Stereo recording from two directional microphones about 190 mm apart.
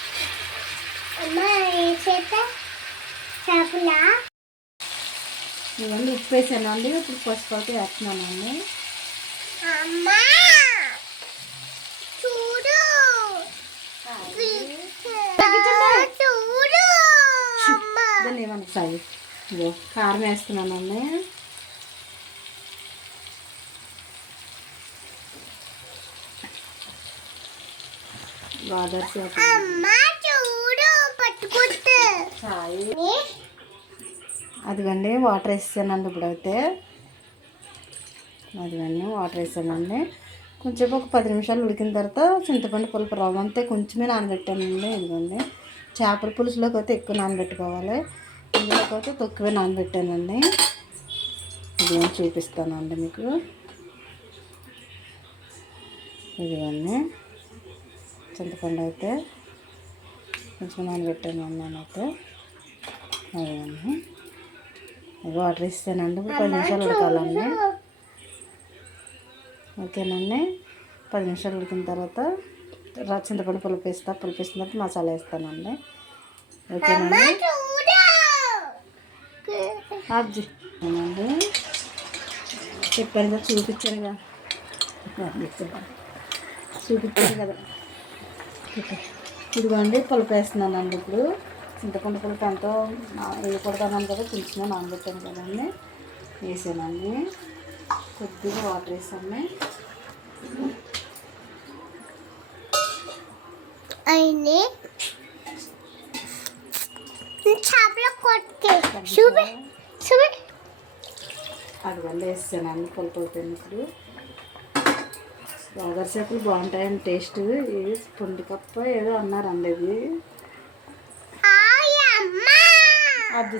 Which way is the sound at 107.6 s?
65° right (ahead or behind).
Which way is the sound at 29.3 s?
60° right (ahead or behind).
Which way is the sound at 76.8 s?
20° right (ahead or behind).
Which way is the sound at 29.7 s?
50° right (ahead or behind).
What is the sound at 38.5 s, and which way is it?
Speech, 20° left (ahead or behind).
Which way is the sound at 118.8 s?
35° left (ahead or behind).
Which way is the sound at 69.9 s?
15° left (ahead or behind).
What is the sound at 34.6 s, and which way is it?
Speech, 15° left (ahead or behind).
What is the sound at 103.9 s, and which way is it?
A child's voice, 60° right (ahead or behind).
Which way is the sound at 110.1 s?
45° right (ahead or behind).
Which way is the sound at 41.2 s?
15° left (ahead or behind).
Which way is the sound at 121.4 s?
70° right (ahead or behind).